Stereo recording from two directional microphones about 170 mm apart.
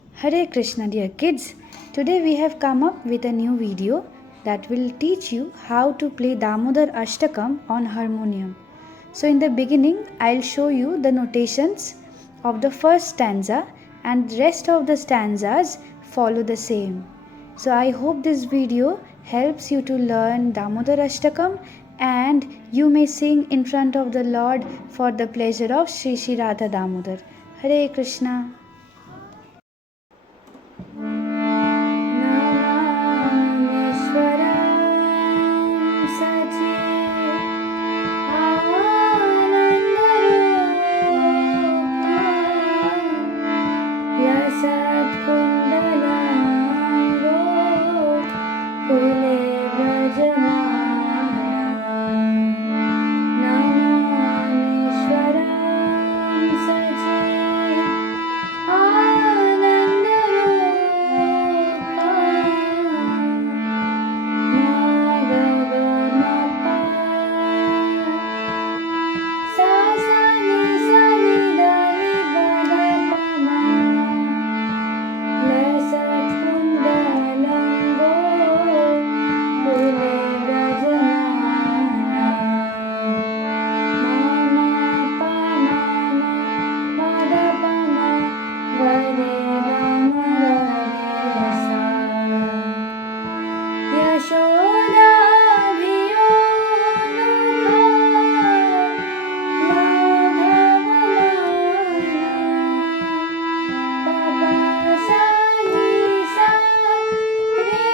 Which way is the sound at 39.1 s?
10° right (ahead or behind).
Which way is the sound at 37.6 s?
15° right (ahead or behind).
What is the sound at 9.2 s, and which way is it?
A woman's voice, 15° right (ahead or behind).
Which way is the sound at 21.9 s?
15° right (ahead or behind).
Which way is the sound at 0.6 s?
15° right (ahead or behind).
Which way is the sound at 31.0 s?
15° right (ahead or behind).